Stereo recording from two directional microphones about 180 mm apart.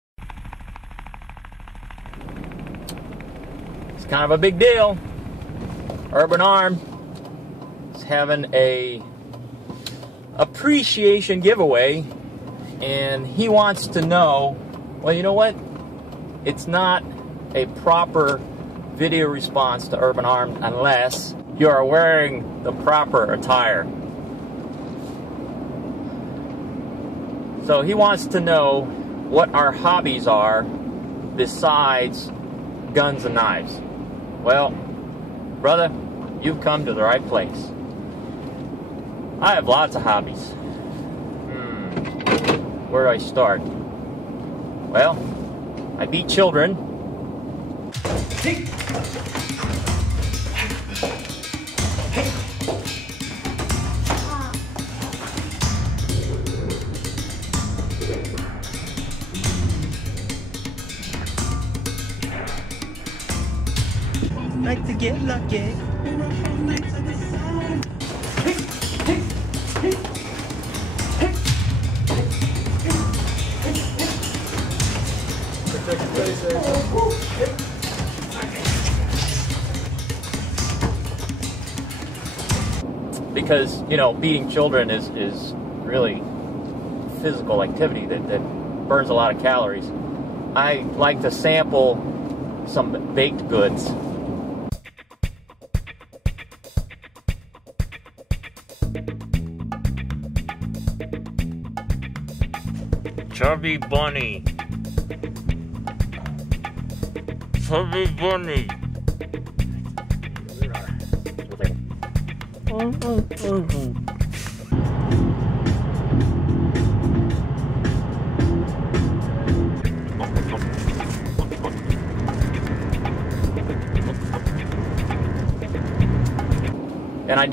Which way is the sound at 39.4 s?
15° right (ahead or behind).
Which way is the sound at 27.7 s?
15° right (ahead or behind).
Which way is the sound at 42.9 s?
20° right (ahead or behind).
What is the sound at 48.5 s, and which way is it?
Speech, 5° right (ahead or behind).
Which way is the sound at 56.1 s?
Centre (ahead or behind).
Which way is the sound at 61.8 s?
Centre (ahead or behind).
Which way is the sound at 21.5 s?
15° right (ahead or behind).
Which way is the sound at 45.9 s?
15° right (ahead or behind).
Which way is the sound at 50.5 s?
Centre (ahead or behind).